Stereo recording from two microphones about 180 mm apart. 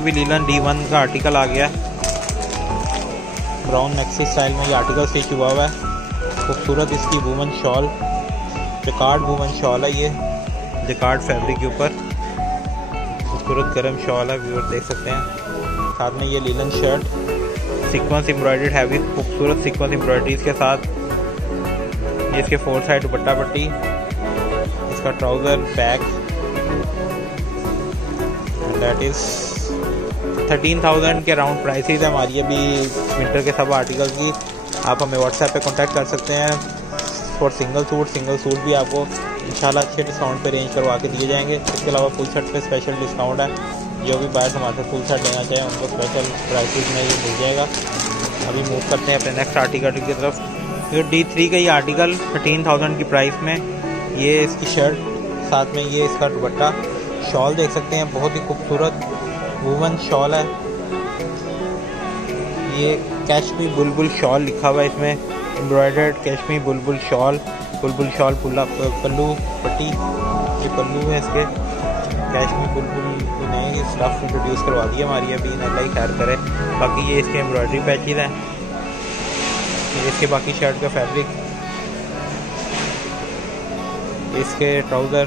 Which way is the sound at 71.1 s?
15° right (ahead or behind).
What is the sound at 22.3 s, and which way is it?
Speech, 10° right (ahead or behind).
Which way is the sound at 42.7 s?
25° right (ahead or behind).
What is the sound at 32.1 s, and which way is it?
Speech, 25° right (ahead or behind).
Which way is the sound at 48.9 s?
20° right (ahead or behind).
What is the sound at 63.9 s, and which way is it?
Speech, 10° right (ahead or behind).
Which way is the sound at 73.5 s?
25° right (ahead or behind).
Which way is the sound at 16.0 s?
20° right (ahead or behind).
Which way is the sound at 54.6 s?
25° right (ahead or behind).